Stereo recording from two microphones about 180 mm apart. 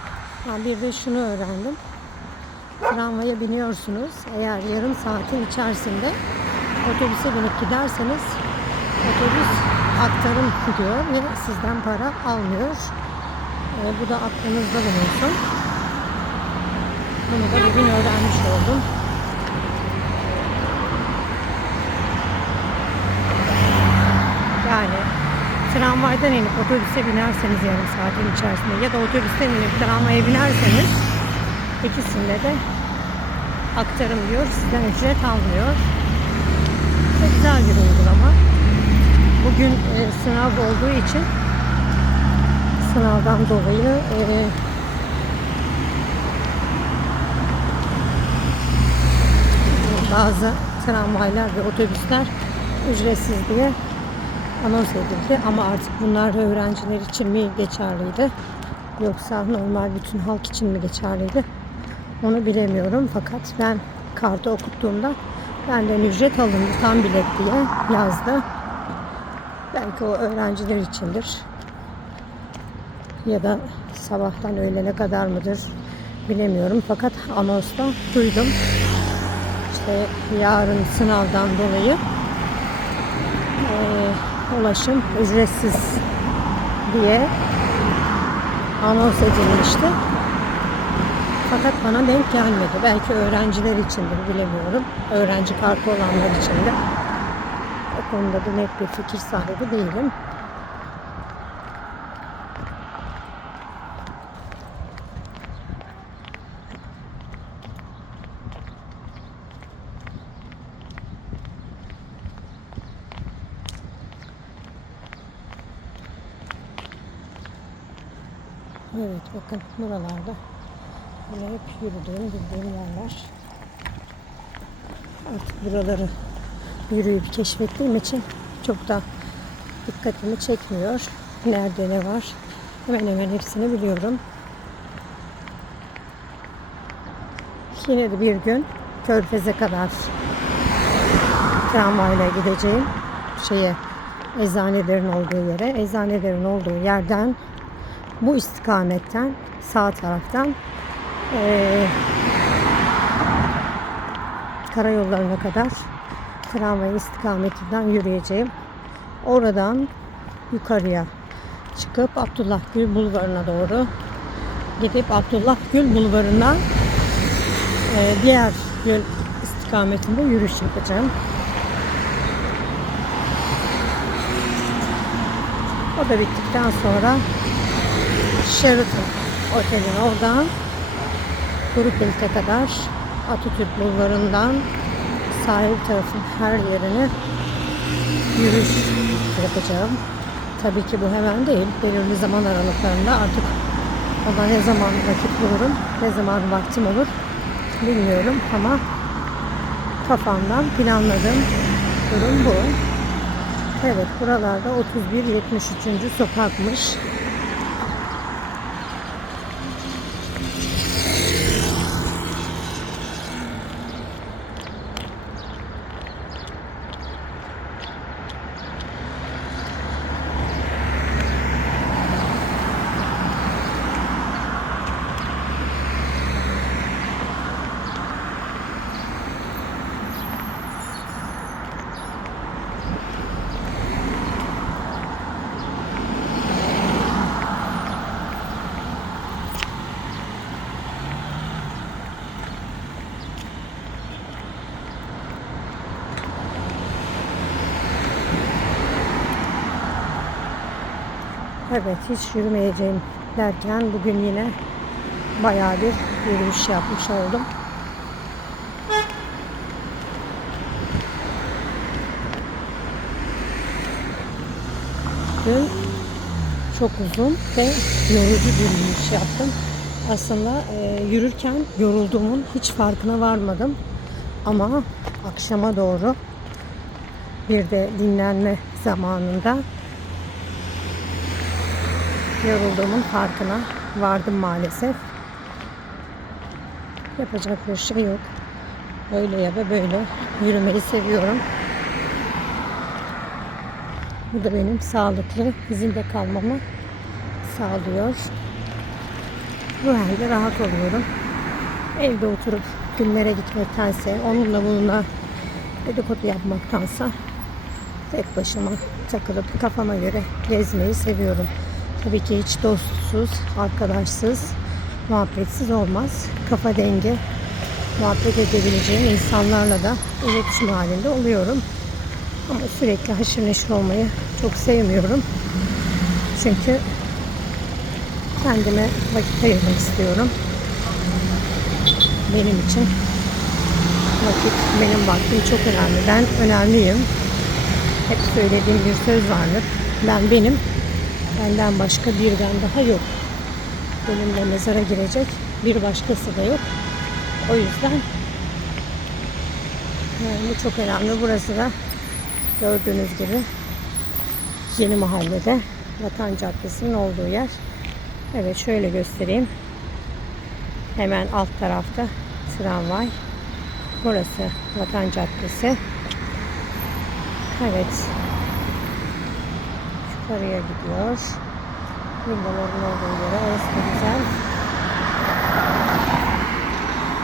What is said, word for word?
Ben bir de şunu öğrendim. Tramvaya biniyorsunuz. Eğer yarım saatin içerisinde otobüse binip giderseniz otobüs aktarım diyor ve sizden para almıyor. Ee, bu da aklınızda bulunsun. Bunu da bugün öğrenmiş oldum. Yani tramvaydan inip otobüse binerseniz yarım saatin içerisinde ya da otobüsten inip tramvaya binerseniz ikisinde de aktarım diyor. Sizden ücret almıyor. Çok güzel bir uygulama. Bugün e, sınav olduğu için sınavdan dolayı e, bazı tramvaylar ve otobüsler ücretsiz diye anons edildi. Ama artık bunlar öğrenciler için mi geçerliydi yoksa normal bütün halk için mi geçerliydi onu bilemiyorum. Fakat ben kartı okuttuğumda benden ücret alındı tam bilet diye yazdı. Belki o öğrenciler içindir. Ya da sabahtan öğlene kadar mıdır bilemiyorum. Fakat anonsta duydum. İşte yarın sınavdan dolayı e, ulaşım ücretsiz diye anons edilmişti. Fakat bana denk gelmedi. Belki öğrenciler içindir bilemiyorum. Öğrenci kartı olanlar için de. O konuda da net bir fikir sahibi değilim. Evet bakın buralarda böyle hep yürüdüğüm, bildiğim yerler. Artık buraları yürüyüp keşfettiğim için çok da dikkatimi çekmiyor. Nerede ne var hemen hemen hepsini biliyorum. Yine de bir gün Körfez'e kadar tramvayla gideceğim şeye, eczanelerin olduğu yere. Eczanelerin olduğu yerden bu istikametten sağ taraftan e, karayollarına kadar tramvay istikametinden yürüyeceğim. Oradan yukarıya çıkıp Abdullah Gül Bulvarı'na doğru gidip Abdullah Gül Bulvarı'ndan e, diğer yol istikametinde yürüyüş yapacağım. O da bittikten sonra Sheraton Otel'in oradan Kurupilt'e kadar Atatürk Bulvarı'ndan sahil tarafın her yerini yürüyüş yapacağım. Tabii ki bu hemen değil. Belirli zaman aralıklarında artık ona ne zaman vakit bulurum, ne zaman vaktim olur bilmiyorum ama kafamdan planladığım durum bu. Evet, buralarda otuz bir yetmiş üçüncü sokakmış. Evet, hiç yürümeyeceğim derken bugün yine bayağı bir yürüyüş yapmış oldum. Dün çok uzun ve yorucu bir yürüyüş yaptım. Aslında e, yürürken yorulduğumun hiç farkına varmadım. Ama akşama doğru bir de dinlenme zamanında yorulduğumun farkına vardım maalesef. Yapacak bir şey yok. Öyle ya da böyle yürümeyi seviyorum. Bu da benim sağlıklı izinde kalmamı sağlıyor. Bu halde rahat oluyorum. Evde oturup günlere gitmektense, onunla bununla dedikodu yapmaktansa tek başıma takılıp kafama göre gezmeyi seviyorum. Tabii ki hiç dostsuz, arkadaşsız, muhabbetsiz olmaz. Kafa dengi, muhabbet edebileceğim insanlarla da iletişim halinde oluyorum. Ama sürekli haşır neşir olmayı çok sevmiyorum. Çünkü kendime vakit ayırmak istiyorum. Benim için vakit, benim vaktim çok önemli. Ben önemliyim. Hep söylediğim bir söz vardır. Ben benim. Benden başka bir ben daha yok. Benimle mezara girecek bir başkası da yok. O yüzden yani bu çok önemli. Burası da gördüğünüz gibi Yeni Mahalle'de Vatan Caddesi'nin olduğu yer. Evet, şöyle göstereyim. Hemen alt tarafta tramvay. Burası Vatan Caddesi. Evet. Yukarıya gidiyor. Villaların olduğu yere. Orası da güzel.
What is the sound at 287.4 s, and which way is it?
Speech, 25° right (ahead or behind).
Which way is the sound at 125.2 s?
40° left (ahead or behind).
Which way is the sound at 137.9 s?
25° left (ahead or behind).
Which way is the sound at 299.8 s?
55° left (ahead or behind).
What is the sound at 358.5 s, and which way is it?
Speech, 10° left (ahead or behind).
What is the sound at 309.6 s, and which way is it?
Speech, 20° left (ahead or behind).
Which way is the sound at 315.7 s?
15° left (ahead or behind).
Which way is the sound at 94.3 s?
25° left (ahead or behind).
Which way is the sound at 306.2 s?
25° left (ahead or behind).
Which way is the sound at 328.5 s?
15° left (ahead or behind).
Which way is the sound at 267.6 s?
55° left (ahead or behind).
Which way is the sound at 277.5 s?
15° left (ahead or behind).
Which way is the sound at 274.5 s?
20° left (ahead or behind).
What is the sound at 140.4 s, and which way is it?
Vehicle, 50° left (ahead or behind).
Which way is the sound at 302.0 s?
10° left (ahead or behind).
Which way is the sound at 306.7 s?
10° left (ahead or behind).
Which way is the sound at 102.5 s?
Centre (ahead or behind).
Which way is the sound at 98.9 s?
20° left (ahead or behind).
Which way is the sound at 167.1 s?
60° left (ahead or behind).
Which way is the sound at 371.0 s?
20° left (ahead or behind).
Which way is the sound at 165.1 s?
30° left (ahead or behind).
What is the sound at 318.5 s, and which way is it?
Speech, 65° left (ahead or behind).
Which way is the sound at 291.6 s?
60° left (ahead or behind).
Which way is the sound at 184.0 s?
25° left (ahead or behind).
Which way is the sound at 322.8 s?
10° left (ahead or behind).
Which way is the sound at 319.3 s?
25° left (ahead or behind).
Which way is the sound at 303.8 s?
20° left (ahead or behind).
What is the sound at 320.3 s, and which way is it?
Speech, 10° left (ahead or behind).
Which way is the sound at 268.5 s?
35° left (ahead or behind).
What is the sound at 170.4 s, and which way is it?
Speech, 15° left (ahead or behind).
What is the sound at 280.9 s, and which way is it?
Vehicle, 45° left (ahead or behind).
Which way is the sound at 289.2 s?
30° right (ahead or behind).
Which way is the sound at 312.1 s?
25° left (ahead or behind).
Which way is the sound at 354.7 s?
20° left (ahead or behind).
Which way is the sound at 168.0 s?
25° left (ahead or behind).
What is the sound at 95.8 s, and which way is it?
Speech, 55° left (ahead or behind).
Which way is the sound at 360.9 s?
10° left (ahead or behind).